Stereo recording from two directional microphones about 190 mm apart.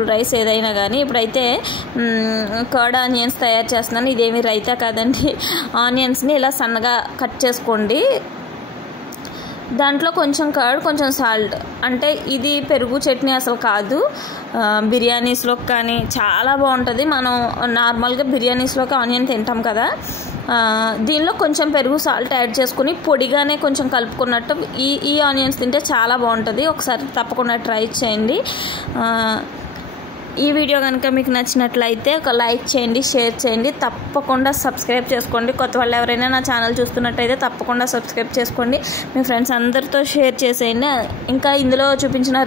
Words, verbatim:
Rice ఏదైనా కానీ. ఇప్పుడైతే కర్డ్ ఆనియన్స్ తయారు చేస్తున్నాను. ఇదేమి రైతా కాదండి. ఆనియన్స్ని ఇలా సన్నగా కట్ చేసుకోండి. దాంట్లో కొంచెం కర్డ్, కొంచెం సాల్ట్. అంటే ఇది పెరుగు చట్నీ అసలు కాదు, బిర్యానీస్లోకి కానీ చాలా బాగుంటుంది. మనం నార్మల్గా బిర్యానీస్లోకి ఆనియన్ తింటాం కదా, దీనిలో కొంచెం పెరుగు సాల్ట్ యాడ్ చేసుకుని పొడిగానే కొంచెం కలుపుకున్నట్టు ఈ ఈ ఆనియన్స్ తింటే చాలా బాగుంటుంది. ఒకసారి తప్పకుండా ట్రై చేయండి. ఈ వీడియో కనుక మీకు నచ్చినట్లయితే ఒక లైక్ చేయండి, షేర్ చేయండి, తప్పకుండా సబ్స్క్రైబ్ చేసుకోండి. కొత్త వాళ్ళు ఎవరైనా నా ఛానల్ చూస్తున్నట్టయితే తప్పకుండా సబ్స్క్రైబ్ చేసుకోండి. మీ ఫ్రెండ్స్ అందరితో షేర్ చేసేయండి. ఇంకా ఇందులో చూపించిన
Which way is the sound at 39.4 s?
35° left (ahead or behind).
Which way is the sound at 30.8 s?
45° left (ahead or behind).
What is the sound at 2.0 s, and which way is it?
A woman's voice, 15° left (ahead or behind).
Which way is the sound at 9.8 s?
20° left (ahead or behind).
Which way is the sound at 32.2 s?
20° left (ahead or behind).